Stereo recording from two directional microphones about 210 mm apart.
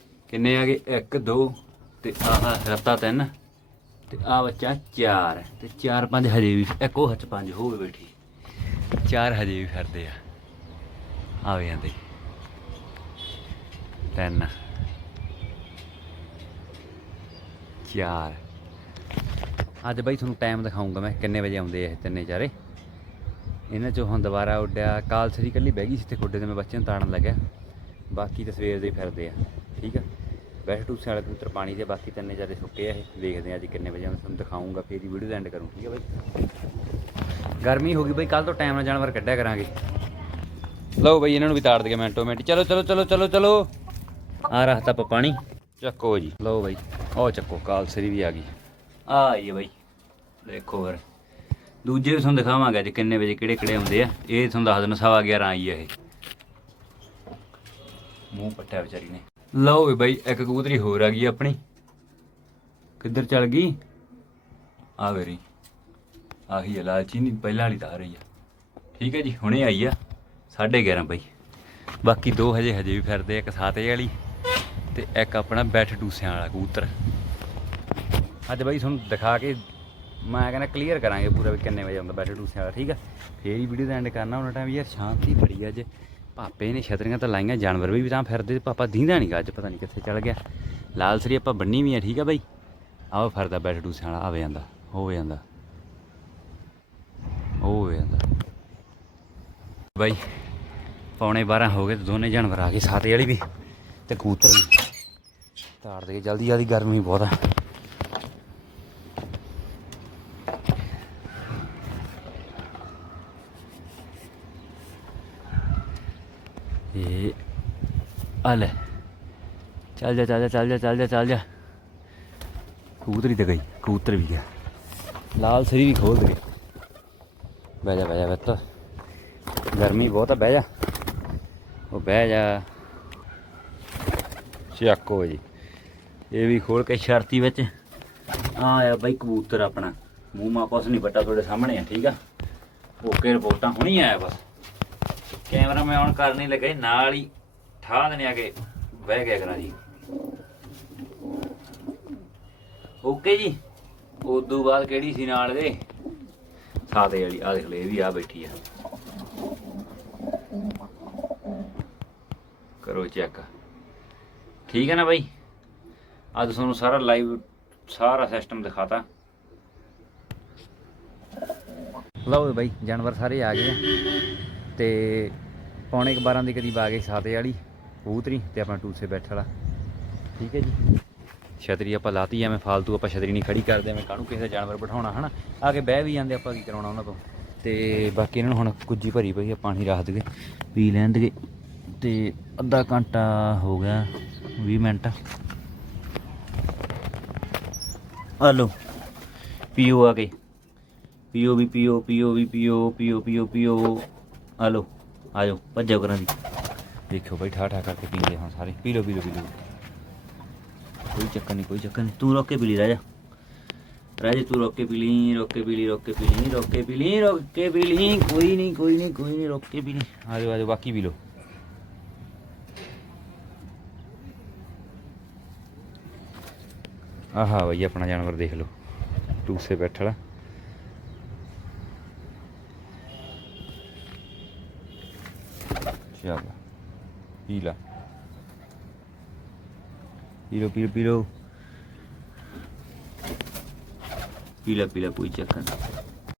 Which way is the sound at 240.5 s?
Centre (ahead or behind).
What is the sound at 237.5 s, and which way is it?
Speech, 5° right (ahead or behind).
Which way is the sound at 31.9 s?
10° right (ahead or behind).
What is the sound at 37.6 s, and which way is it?
Speech, 10° right (ahead or behind).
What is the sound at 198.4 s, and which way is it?
Speech, 10° left (ahead or behind).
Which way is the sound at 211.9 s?
Centre (ahead or behind).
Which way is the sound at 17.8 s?
15° right (ahead or behind).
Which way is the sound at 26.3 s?
Centre (ahead or behind).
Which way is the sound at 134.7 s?
Centre (ahead or behind).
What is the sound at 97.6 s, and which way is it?
Speech, centre (ahead or behind).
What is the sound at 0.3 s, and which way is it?
Speech, 5° left (ahead or behind).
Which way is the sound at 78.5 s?
5° right (ahead or behind).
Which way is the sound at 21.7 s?
30° right (ahead or behind).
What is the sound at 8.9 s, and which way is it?
Speech, centre (ahead or behind).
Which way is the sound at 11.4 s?
5° right (ahead or behind).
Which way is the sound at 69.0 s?
Centre (ahead or behind).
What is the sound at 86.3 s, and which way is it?
Speech, centre (ahead or behind).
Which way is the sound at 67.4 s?
5° left (ahead or behind).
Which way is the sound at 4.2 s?
20° left (ahead or behind).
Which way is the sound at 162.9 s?
5° left (ahead or behind).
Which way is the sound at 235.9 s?
10° right (ahead or behind).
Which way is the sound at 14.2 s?
5° right (ahead or behind).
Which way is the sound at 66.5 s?
Centre (ahead or behind).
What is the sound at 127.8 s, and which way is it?
A man's voice, 20° left (ahead or behind).